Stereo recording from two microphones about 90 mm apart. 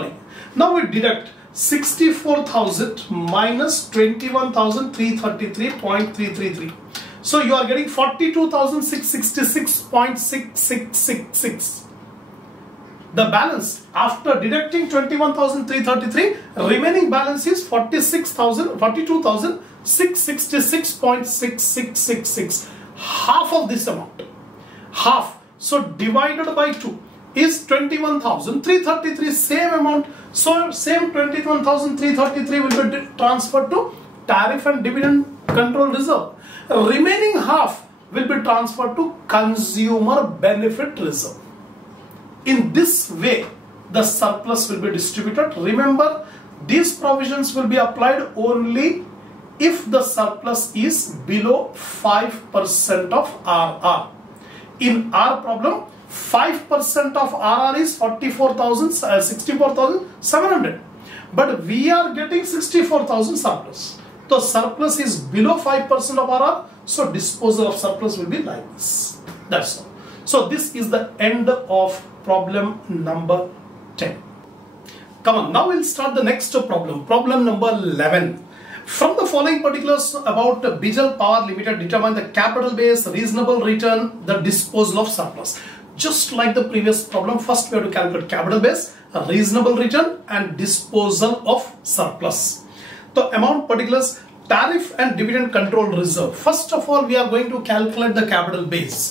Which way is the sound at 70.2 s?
10° right (ahead or behind).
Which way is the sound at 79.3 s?
10° right (ahead or behind).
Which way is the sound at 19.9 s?
10° right (ahead or behind).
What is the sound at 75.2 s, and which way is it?
A man's voice, 10° right (ahead or behind).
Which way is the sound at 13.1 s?
15° right (ahead or behind).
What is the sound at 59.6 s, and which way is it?
A man's voice, 15° right (ahead or behind).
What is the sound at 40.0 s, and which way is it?
Speech, 20° right (ahead or behind).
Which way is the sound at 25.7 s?
10° right (ahead or behind).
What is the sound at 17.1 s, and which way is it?
Speech, 10° right (ahead or behind).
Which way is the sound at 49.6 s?
10° right (ahead or behind).